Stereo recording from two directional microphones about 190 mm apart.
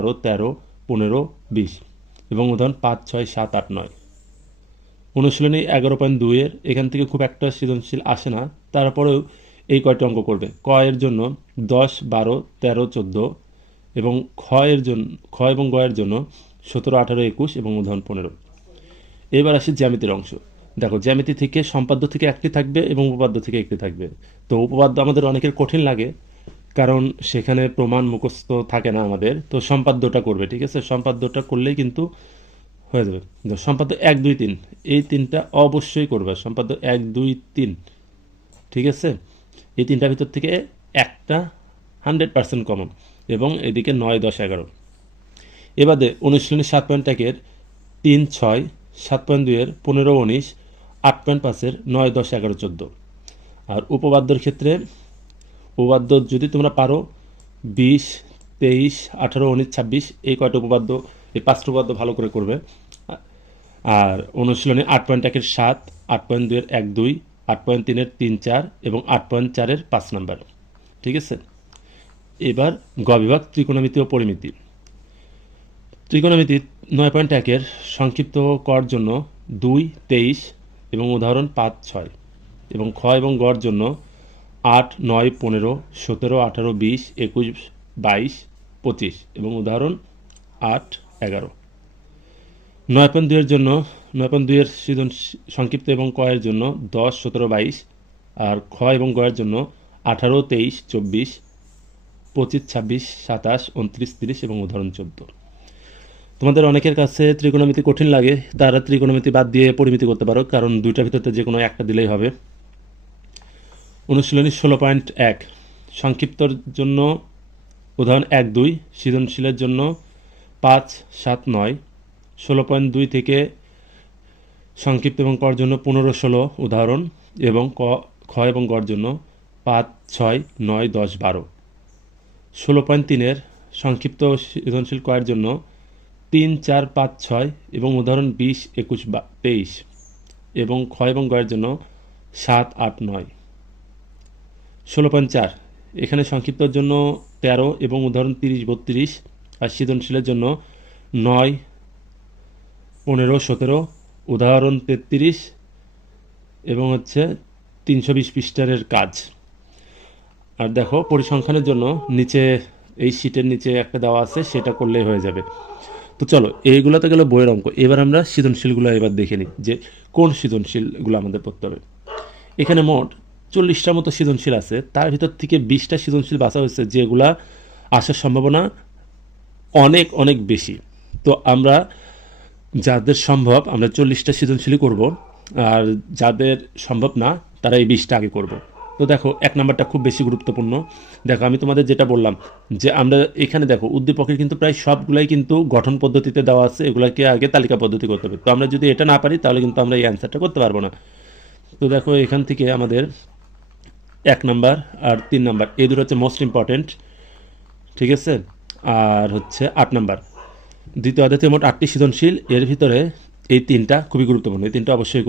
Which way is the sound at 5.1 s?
40° right (ahead or behind).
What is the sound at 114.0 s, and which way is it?
Speech, 35° right (ahead or behind).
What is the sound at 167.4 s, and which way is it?
Speech, 50° right (ahead or behind).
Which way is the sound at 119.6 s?
40° right (ahead or behind).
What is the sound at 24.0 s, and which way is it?
Speech, 40° right (ahead or behind).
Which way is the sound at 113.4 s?
40° right (ahead or behind).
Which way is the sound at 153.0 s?
40° right (ahead or behind).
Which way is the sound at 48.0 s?
35° right (ahead or behind).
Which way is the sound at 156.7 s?
40° right (ahead or behind).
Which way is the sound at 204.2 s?
40° right (ahead or behind).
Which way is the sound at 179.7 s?
40° right (ahead or behind).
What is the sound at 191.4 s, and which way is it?
Speech, 40° right (ahead or behind).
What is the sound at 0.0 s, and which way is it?
A man's voice, 40° right (ahead or behind).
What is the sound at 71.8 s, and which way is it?
Speech, 40° right (ahead or behind).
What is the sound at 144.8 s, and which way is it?
Speech, 40° right (ahead or behind).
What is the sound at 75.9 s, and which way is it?
A man's voice, 45° right (ahead or behind).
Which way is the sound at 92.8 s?
40° right (ahead or behind).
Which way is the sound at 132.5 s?
40° right (ahead or behind).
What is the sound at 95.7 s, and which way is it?
Speech, 40° right (ahead or behind).